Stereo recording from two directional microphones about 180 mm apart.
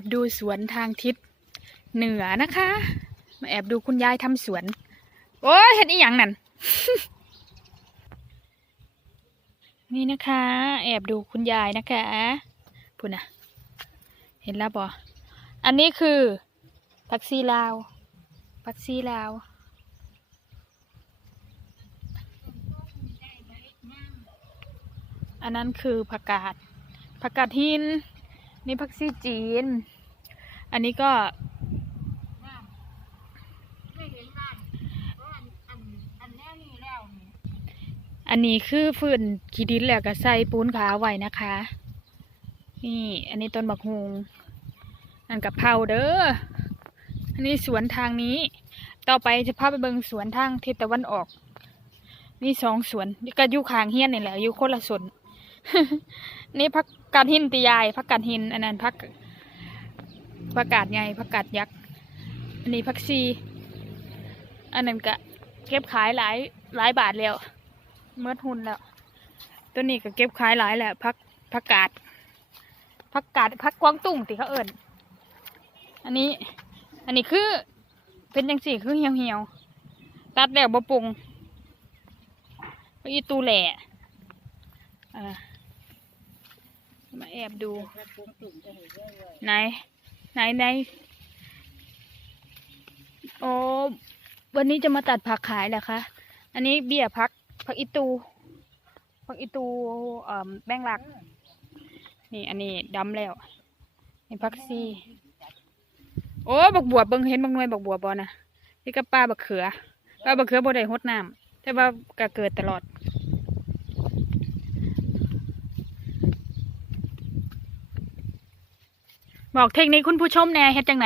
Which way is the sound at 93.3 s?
10° left (ahead or behind).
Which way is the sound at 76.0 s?
20° left (ahead or behind).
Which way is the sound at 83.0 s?
Centre (ahead or behind).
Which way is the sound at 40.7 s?
5° right (ahead or behind).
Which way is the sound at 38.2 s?
5° right (ahead or behind).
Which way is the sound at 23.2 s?
60° left (ahead or behind).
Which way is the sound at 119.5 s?
5° left (ahead or behind).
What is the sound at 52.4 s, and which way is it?
Speech, 5° right (ahead or behind).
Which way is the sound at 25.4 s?
5° right (ahead or behind).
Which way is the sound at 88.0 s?
50° left (ahead or behind).